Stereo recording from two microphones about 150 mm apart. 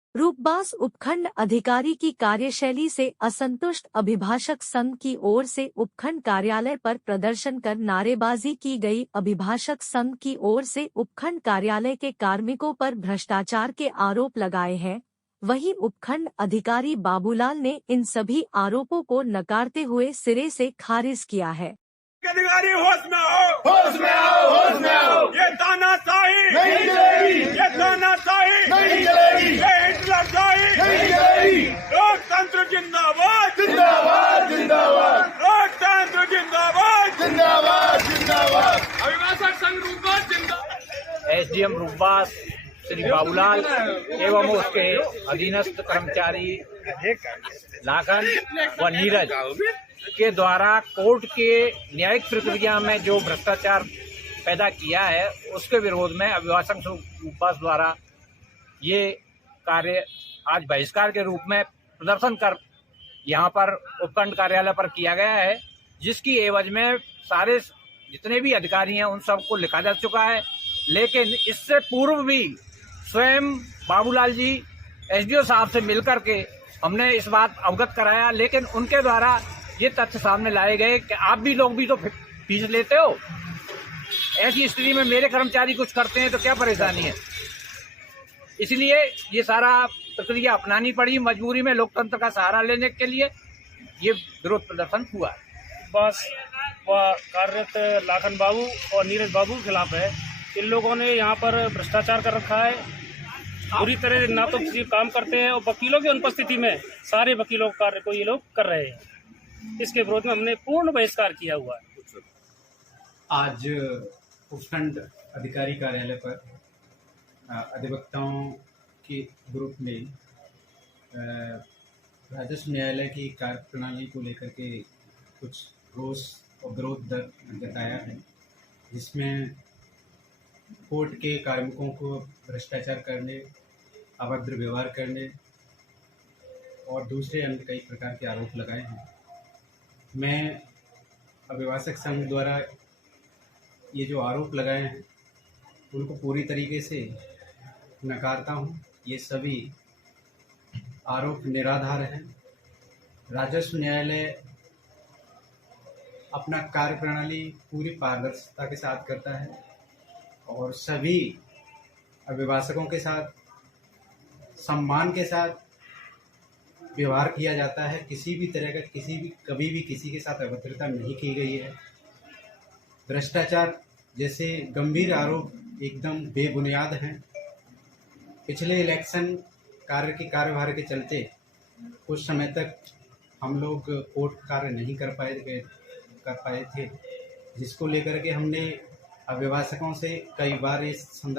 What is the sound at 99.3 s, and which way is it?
A man's voice, 15° right (ahead or behind).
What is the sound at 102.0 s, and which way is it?
Speech, 10° right (ahead or behind).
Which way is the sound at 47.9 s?
15° right (ahead or behind).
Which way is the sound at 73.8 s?
20° right (ahead or behind).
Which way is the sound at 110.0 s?
20° right (ahead or behind).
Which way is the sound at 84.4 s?
15° right (ahead or behind).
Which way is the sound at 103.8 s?
15° right (ahead or behind).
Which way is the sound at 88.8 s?
15° right (ahead or behind).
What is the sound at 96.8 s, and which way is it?
A man's voice, 15° right (ahead or behind).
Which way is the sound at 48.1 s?
Centre (ahead or behind).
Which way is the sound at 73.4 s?
Centre (ahead or behind).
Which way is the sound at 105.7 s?
5° right (ahead or behind).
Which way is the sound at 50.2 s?
15° right (ahead or behind).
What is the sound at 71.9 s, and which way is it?
A man's voice, 20° right (ahead or behind).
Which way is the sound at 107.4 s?
5° right (ahead or behind).